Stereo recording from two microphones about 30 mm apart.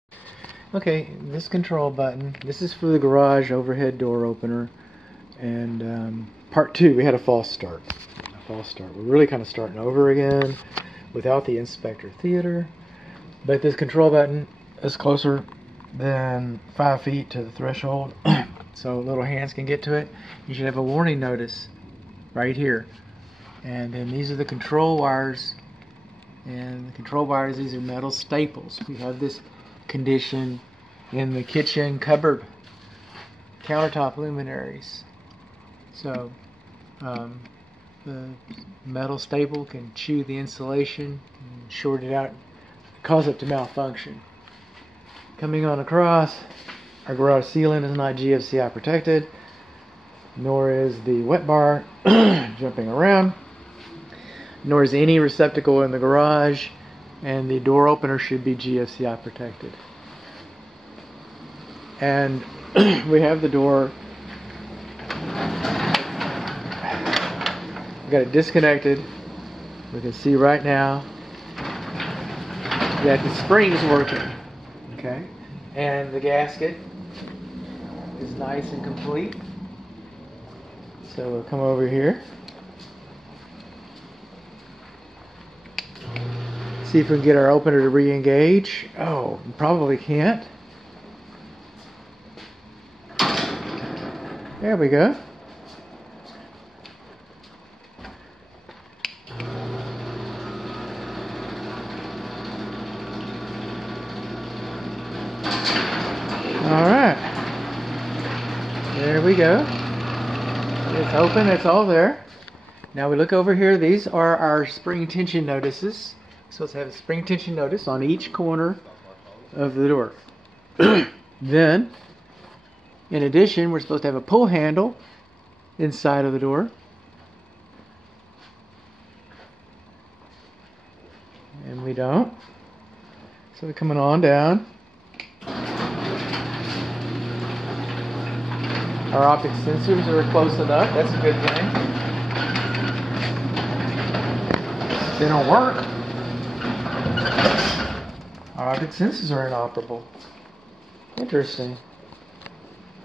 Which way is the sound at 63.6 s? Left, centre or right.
Centre.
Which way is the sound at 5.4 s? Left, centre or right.
Centre.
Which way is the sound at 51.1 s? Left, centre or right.
Centre.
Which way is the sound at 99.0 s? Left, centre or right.
Centre.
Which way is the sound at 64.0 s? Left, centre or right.
Centre.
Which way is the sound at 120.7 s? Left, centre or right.
Centre.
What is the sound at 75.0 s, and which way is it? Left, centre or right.
Speech, centre.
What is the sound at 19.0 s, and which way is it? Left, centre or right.
Speech, centre.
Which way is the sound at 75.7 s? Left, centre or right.
Centre.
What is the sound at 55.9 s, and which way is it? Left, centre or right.
Speech, centre.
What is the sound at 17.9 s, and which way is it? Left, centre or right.
Throat clearing, centre.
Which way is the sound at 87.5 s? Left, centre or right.
Centre.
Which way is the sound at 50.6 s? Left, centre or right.
Centre.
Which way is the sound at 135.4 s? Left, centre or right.
Centre.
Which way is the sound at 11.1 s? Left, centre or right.
Centre.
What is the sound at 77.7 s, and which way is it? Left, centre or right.
Vehicle, centre.